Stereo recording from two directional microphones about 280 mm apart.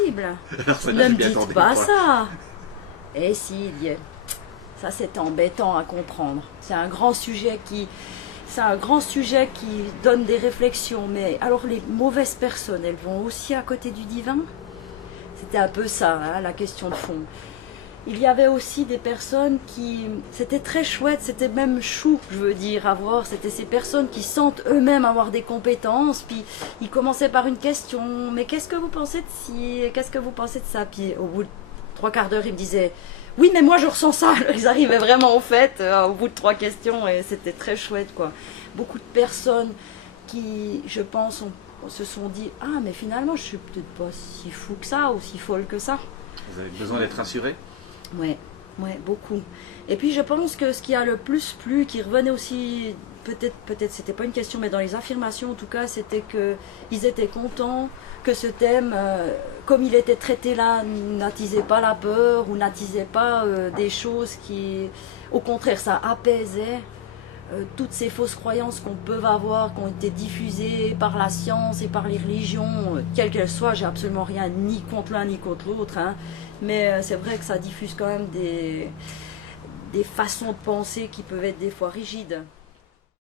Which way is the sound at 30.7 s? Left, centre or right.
Left.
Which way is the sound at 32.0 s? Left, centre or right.
Left.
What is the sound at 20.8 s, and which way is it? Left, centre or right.
A woman's voice, left.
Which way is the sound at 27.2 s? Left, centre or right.
Left.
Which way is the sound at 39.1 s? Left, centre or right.
Left.